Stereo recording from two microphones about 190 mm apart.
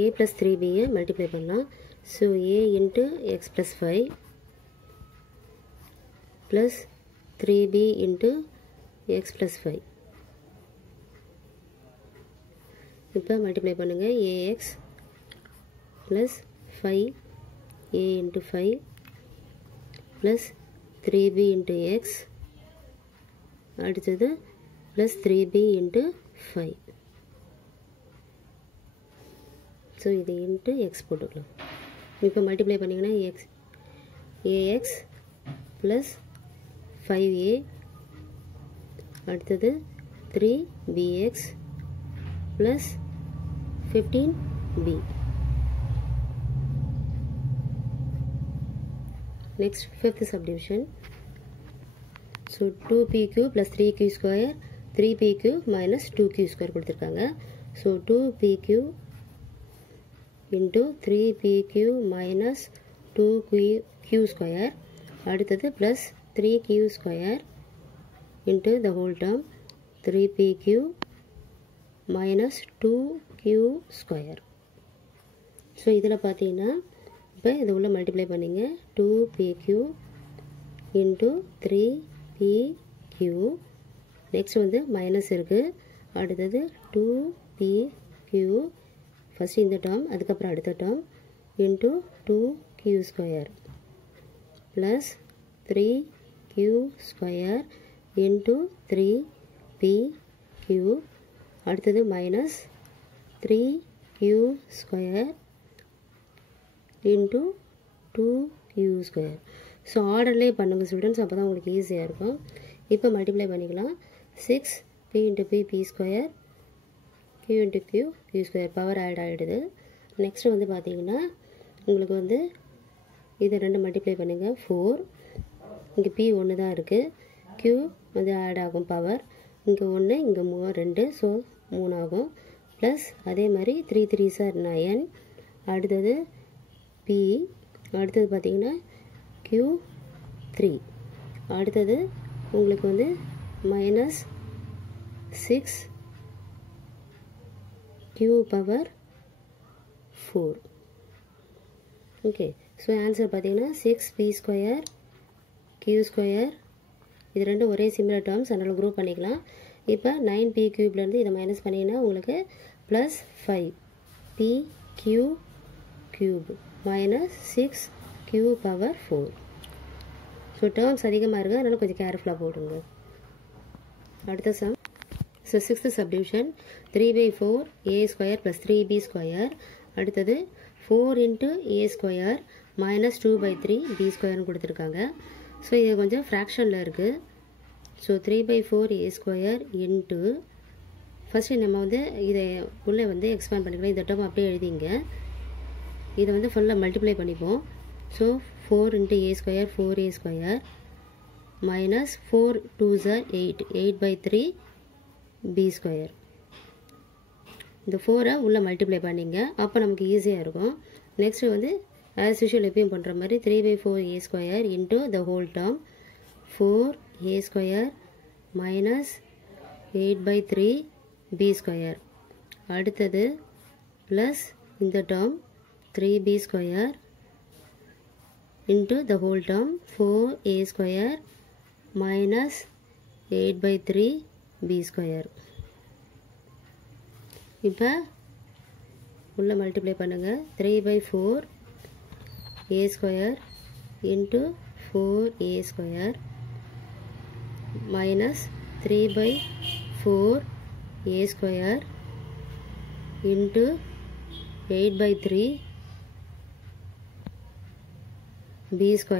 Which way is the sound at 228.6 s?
65° left (ahead or behind).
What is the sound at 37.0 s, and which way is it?
Speech, 65° left (ahead or behind).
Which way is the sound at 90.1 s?
65° left (ahead or behind).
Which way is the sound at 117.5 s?
60° left (ahead or behind).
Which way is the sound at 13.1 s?
60° left (ahead or behind).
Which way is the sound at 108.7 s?
55° left (ahead or behind).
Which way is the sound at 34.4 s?
70° left (ahead or behind).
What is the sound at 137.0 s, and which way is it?
A woman's voice, 65° left (ahead or behind).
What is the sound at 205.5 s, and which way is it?
A woman's voice, 70° left (ahead or behind).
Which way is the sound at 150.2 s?
60° left (ahead or behind).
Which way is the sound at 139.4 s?
60° left (ahead or behind).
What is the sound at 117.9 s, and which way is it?
A woman's voice, 60° left (ahead or behind).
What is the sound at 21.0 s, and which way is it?
Speech, 65° left (ahead or behind).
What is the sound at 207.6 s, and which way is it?
A woman's voice, 60° left (ahead or behind).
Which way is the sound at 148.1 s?
65° left (ahead or behind).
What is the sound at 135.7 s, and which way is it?
Speech, 50° left (ahead or behind).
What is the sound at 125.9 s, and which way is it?
A woman's voice, 60° left (ahead or behind).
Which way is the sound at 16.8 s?
65° left (ahead or behind).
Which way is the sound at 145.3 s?
65° left (ahead or behind).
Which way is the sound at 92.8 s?
60° left (ahead or behind).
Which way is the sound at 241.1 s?
60° left (ahead or behind).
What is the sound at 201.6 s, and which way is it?
Speech, 70° left (ahead or behind).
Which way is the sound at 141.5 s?
60° left (ahead or behind).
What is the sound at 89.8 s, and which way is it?
Speech, 45° left (ahead or behind).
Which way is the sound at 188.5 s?
75° left (ahead or behind).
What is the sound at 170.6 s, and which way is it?
A woman's voice, 65° left (ahead or behind).